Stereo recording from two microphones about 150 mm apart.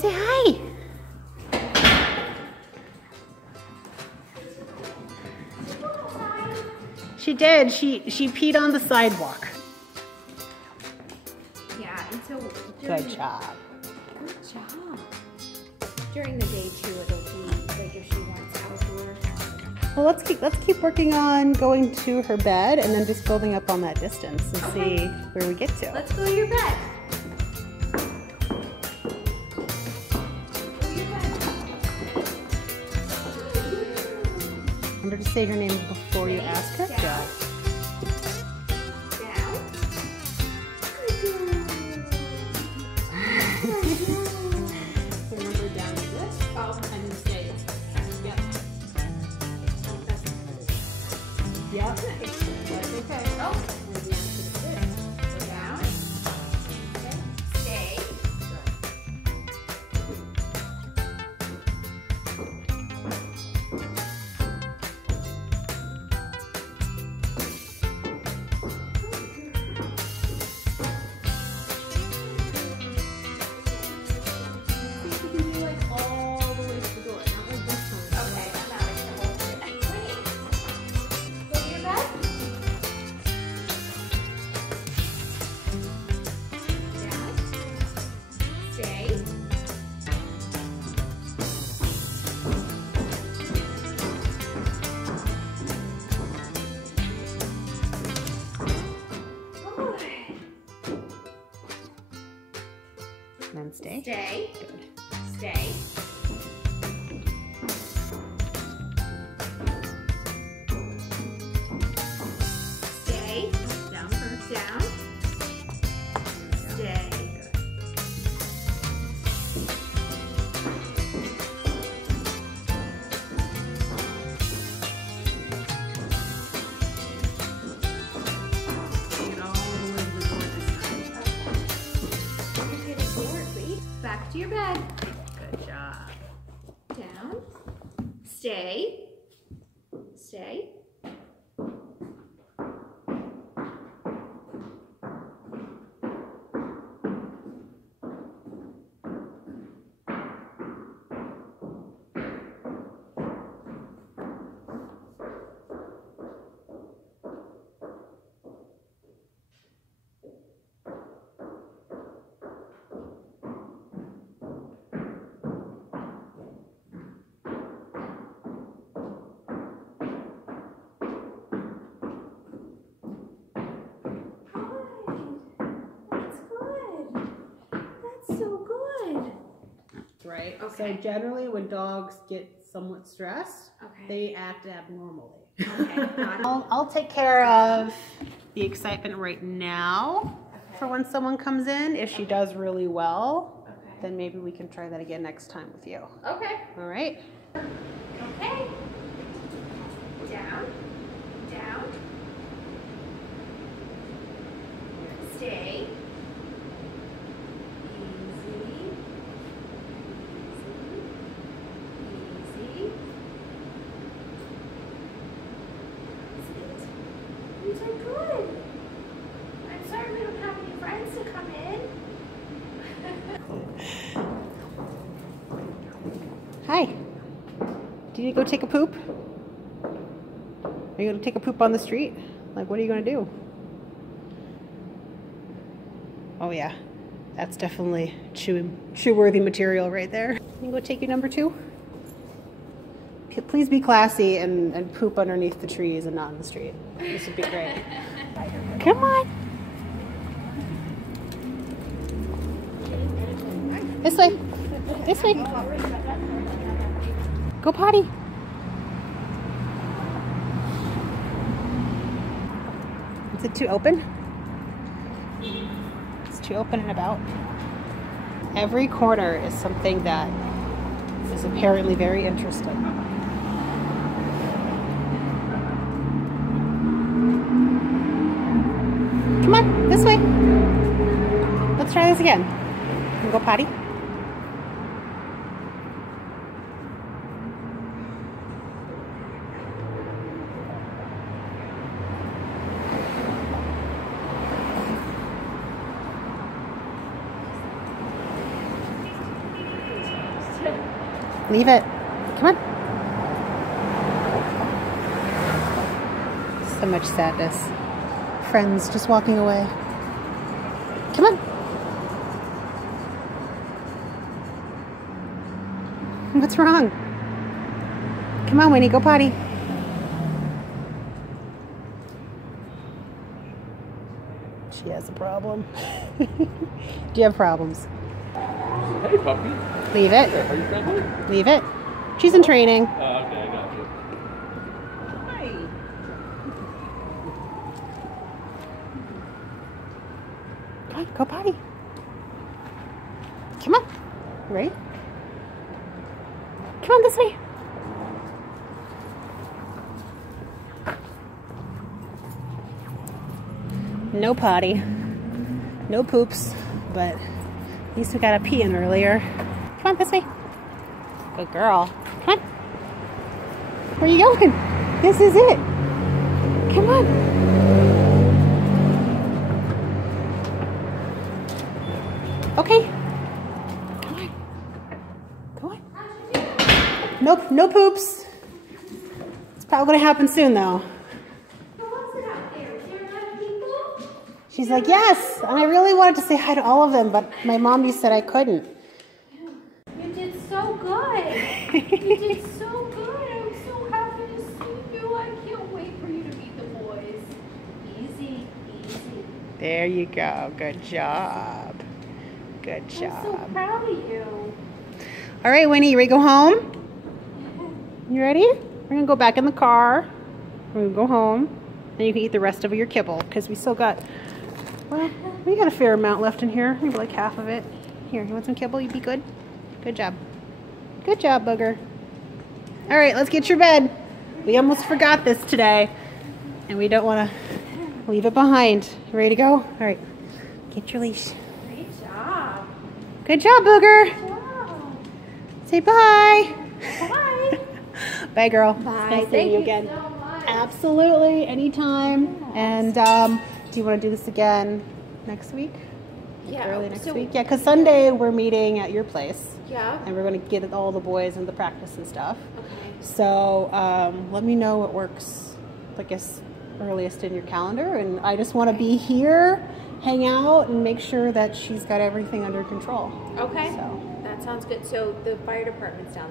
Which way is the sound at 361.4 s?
10° right (ahead or behind).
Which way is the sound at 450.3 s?
25° right (ahead or behind).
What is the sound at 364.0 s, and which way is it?
Speech, 30° right (ahead or behind).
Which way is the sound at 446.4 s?
25° left (ahead or behind).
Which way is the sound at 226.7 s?
10° right (ahead or behind).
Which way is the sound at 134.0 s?
Centre (ahead or behind).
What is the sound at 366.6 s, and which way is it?
Speech, 10° right (ahead or behind).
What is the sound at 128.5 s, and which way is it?
Music, centre (ahead or behind).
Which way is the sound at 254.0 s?
30° right (ahead or behind).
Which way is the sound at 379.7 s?
20° right (ahead or behind).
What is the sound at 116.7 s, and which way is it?
Music, centre (ahead or behind).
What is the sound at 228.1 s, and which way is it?
Speech, 10° right (ahead or behind).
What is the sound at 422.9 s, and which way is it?
A woman's voice, 5° right (ahead or behind).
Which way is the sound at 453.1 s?
40° right (ahead or behind).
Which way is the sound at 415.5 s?
15° right (ahead or behind).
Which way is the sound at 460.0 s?
45° right (ahead or behind).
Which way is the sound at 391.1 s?
10° left (ahead or behind).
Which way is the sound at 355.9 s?
20° right (ahead or behind).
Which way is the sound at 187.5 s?
Centre (ahead or behind).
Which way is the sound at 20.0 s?
15° right (ahead or behind).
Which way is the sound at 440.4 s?
50° right (ahead or behind).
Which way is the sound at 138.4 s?
Centre (ahead or behind).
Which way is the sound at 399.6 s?
5° left (ahead or behind).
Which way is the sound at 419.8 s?
5° right (ahead or behind).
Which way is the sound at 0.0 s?
Centre (ahead or behind).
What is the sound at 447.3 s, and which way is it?
A woman's voice, 25° right (ahead or behind).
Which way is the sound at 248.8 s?
Centre (ahead or behind).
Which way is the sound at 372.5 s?
15° right (ahead or behind).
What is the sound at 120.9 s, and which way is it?
Music, centre (ahead or behind).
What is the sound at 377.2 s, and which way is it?
A woman's voice, 15° right (ahead or behind).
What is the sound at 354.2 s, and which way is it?
Speech, 10° right (ahead or behind).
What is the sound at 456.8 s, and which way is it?
A woman's voice, 30° right (ahead or behind).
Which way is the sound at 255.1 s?
55° right (ahead or behind).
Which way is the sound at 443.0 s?
15° right (ahead or behind).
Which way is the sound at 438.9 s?
65° right (ahead or behind).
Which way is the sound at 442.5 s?
15° right (ahead or behind).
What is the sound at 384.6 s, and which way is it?
A woman's voice, 20° right (ahead or behind).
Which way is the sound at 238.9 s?
20° left (ahead or behind).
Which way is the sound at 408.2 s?
Centre (ahead or behind).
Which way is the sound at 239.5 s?
Centre (ahead or behind).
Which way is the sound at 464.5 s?
30° left (ahead or behind).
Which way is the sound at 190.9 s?
20° left (ahead or behind).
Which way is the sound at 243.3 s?
15° right (ahead or behind).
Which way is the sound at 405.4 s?
5° right (ahead or behind).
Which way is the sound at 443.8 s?
20° right (ahead or behind).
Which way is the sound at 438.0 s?
5° left (ahead or behind).